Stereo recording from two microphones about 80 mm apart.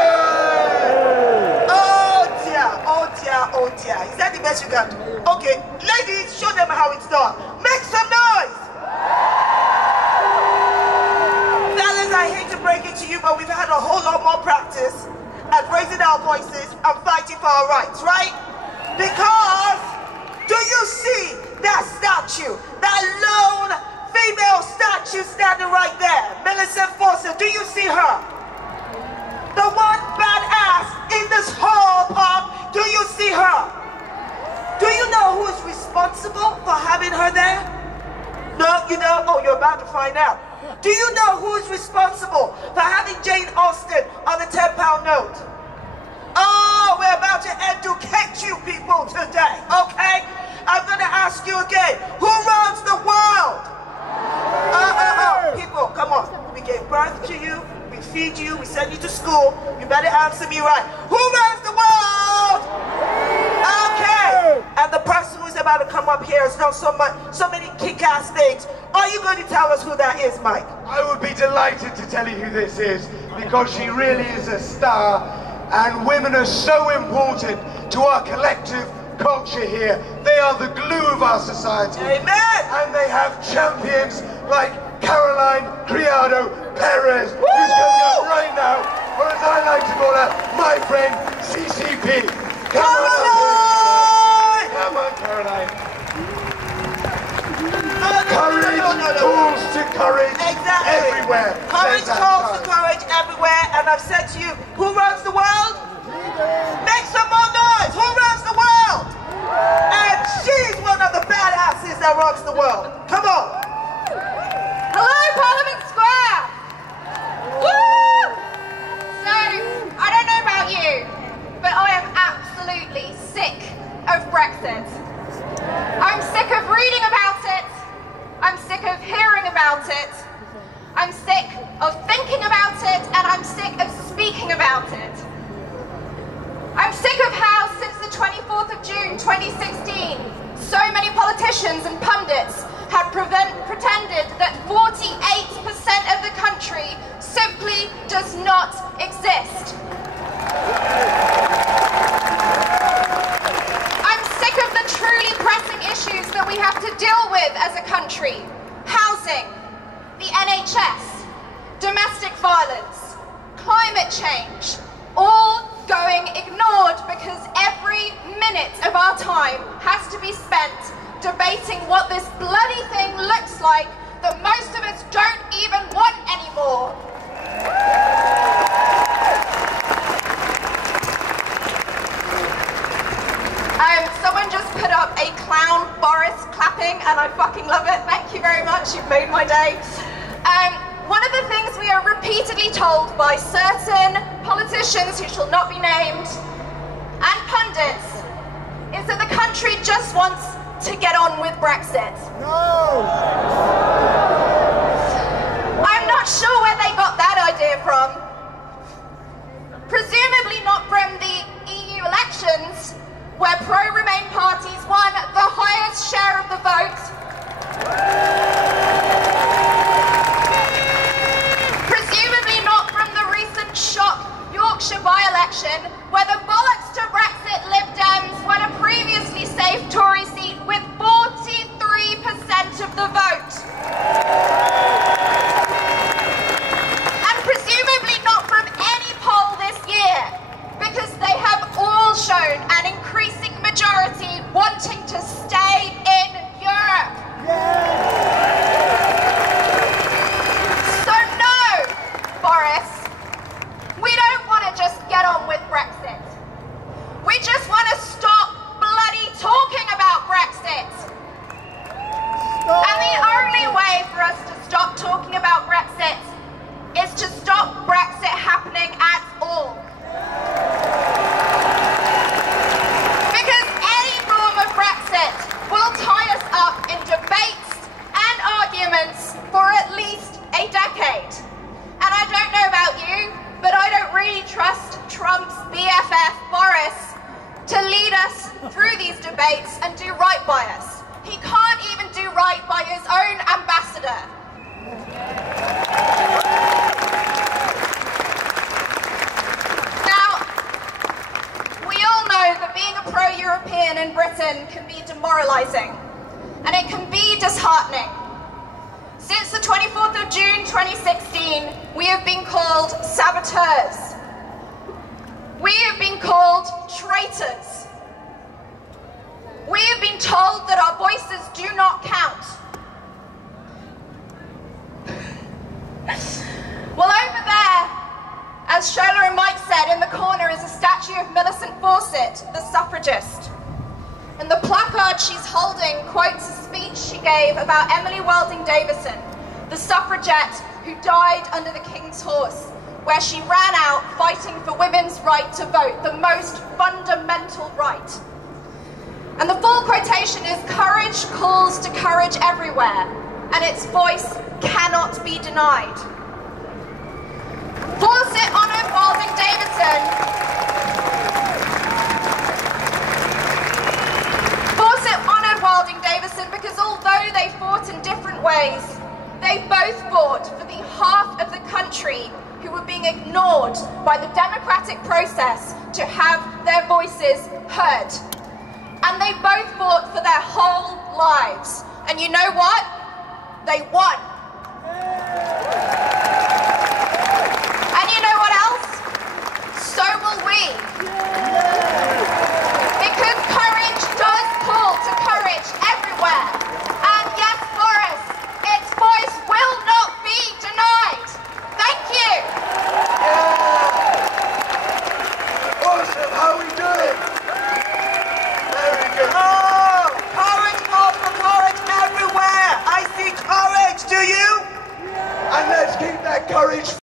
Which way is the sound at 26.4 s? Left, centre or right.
Centre.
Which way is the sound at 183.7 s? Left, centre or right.
Centre.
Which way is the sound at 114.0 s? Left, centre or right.
Left.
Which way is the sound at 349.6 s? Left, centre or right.
Centre.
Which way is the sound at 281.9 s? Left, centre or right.
Centre.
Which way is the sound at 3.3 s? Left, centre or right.
Centre.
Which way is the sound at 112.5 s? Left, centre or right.
Centre.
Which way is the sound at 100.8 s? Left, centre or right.
Centre.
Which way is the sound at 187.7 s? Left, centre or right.
Centre.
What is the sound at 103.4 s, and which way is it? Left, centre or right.
Music, centre.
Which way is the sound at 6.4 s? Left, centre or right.
Centre.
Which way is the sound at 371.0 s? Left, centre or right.
Centre.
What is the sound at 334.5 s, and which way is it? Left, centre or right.
A woman's voice, centre.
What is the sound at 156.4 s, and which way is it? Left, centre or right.
A child's voice, centre.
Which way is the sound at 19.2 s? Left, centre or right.
Centre.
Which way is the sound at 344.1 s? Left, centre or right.
Centre.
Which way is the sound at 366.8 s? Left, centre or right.
Centre.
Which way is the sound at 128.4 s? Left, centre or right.
Centre.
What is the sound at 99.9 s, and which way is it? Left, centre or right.
Music, centre.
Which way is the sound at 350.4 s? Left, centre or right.
Centre.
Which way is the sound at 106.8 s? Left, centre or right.
Centre.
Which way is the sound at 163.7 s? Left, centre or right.
Centre.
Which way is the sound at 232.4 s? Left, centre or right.
Centre.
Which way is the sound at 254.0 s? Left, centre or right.
Centre.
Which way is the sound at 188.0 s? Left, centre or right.
Centre.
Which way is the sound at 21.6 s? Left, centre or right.
Centre.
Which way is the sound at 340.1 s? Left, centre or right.
Centre.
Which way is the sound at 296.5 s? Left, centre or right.
Left.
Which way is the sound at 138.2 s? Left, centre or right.
Centre.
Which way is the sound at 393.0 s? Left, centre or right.
Centre.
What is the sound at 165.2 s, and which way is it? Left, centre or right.
A woman's voice, centre.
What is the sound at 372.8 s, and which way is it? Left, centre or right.
A woman's voice, centre.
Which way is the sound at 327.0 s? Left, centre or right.
Centre.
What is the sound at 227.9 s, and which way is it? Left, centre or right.
Child singing, centre.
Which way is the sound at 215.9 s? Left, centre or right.
Centre.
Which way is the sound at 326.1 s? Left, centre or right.
Centre.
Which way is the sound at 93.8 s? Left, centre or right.
Centre.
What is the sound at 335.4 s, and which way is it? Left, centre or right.
A woman's voice, centre.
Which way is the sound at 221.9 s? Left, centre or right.
Centre.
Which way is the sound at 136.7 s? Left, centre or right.
Centre.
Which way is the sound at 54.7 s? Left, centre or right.
Centre.